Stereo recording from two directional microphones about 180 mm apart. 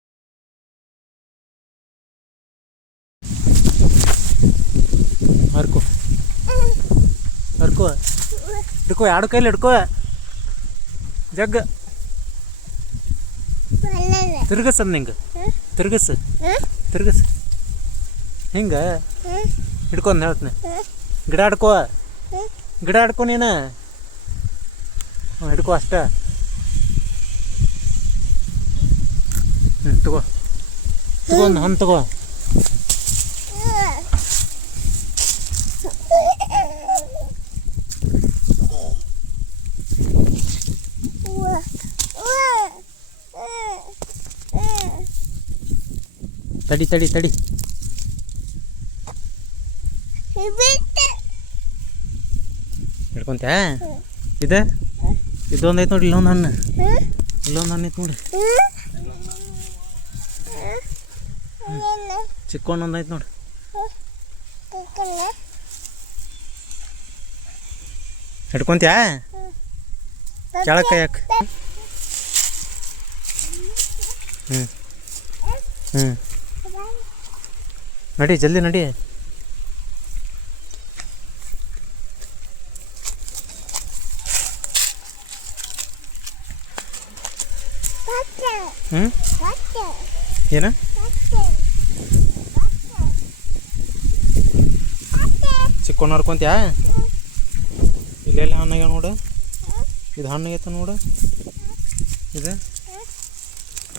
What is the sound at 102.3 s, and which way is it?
Speech, 5° right (ahead or behind).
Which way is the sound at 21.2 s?
10° right (ahead or behind).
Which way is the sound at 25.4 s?
15° right (ahead or behind).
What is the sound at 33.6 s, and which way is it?
Children playing, 45° right (ahead or behind).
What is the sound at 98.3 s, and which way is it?
Speech, 35° right (ahead or behind).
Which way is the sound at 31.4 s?
35° right (ahead or behind).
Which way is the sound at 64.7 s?
45° right (ahead or behind).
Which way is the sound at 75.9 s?
20° right (ahead or behind).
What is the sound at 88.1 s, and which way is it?
Speech, 35° right (ahead or behind).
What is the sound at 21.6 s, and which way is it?
Speech, 25° right (ahead or behind).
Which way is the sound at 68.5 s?
10° right (ahead or behind).